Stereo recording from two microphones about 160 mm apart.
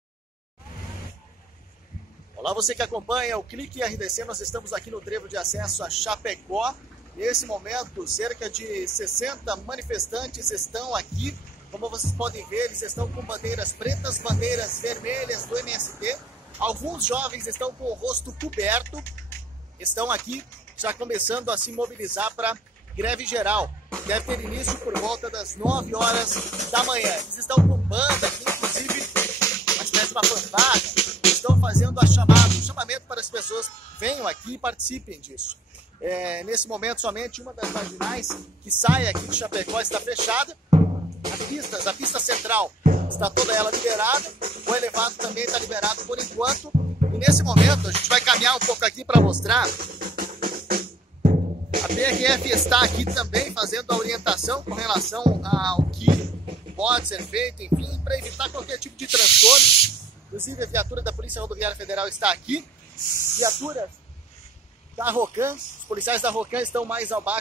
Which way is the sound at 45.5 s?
10° right (ahead or behind).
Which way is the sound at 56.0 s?
35° right (ahead or behind).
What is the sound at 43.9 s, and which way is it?
Speech, 10° right (ahead or behind).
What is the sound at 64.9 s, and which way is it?
Speech, 10° right (ahead or behind).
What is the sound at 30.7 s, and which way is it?
Music, 35° left (ahead or behind).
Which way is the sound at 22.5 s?
10° right (ahead or behind).